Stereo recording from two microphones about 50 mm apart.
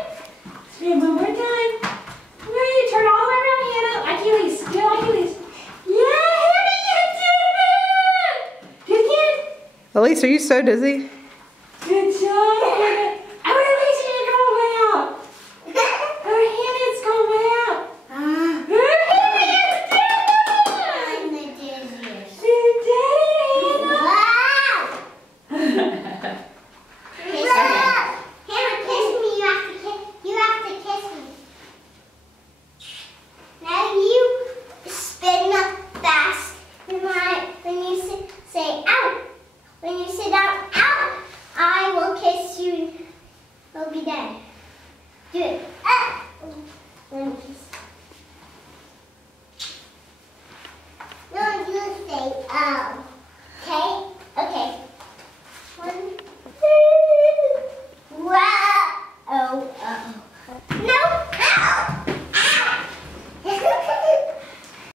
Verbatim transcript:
And when we're done, wait, turn all the way around, Hannah. Like Achilles, get on Achilles. Yeah, Hannah, you did it! Do it again. Elise, are you so dizzy? Good job, Hannah. Oh, Elise, you're going way out. Oh, Hannah, it's going way out. Uh, oh, Hannah, you did it! I'm the dizziest. You did it, Hannah. Wow!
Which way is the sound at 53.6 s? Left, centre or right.
Centre.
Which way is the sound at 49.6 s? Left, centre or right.
Centre.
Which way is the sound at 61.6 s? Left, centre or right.
Centre.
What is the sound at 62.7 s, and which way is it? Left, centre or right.
Laughter, centre.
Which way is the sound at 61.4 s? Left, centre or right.
Right.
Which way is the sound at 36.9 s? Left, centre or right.
Centre.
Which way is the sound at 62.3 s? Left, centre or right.
Right.